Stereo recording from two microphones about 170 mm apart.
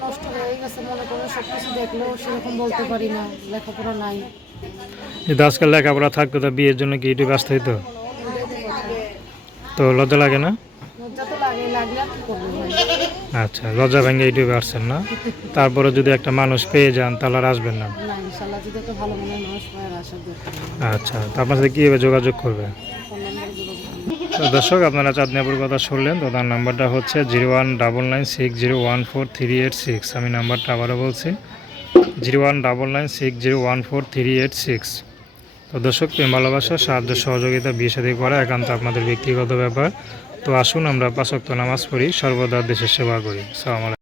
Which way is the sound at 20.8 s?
10° right (ahead or behind).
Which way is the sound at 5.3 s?
5° right (ahead or behind).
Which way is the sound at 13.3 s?
5° right (ahead or behind).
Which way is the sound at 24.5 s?
5° right (ahead or behind).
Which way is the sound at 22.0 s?
10° right (ahead or behind).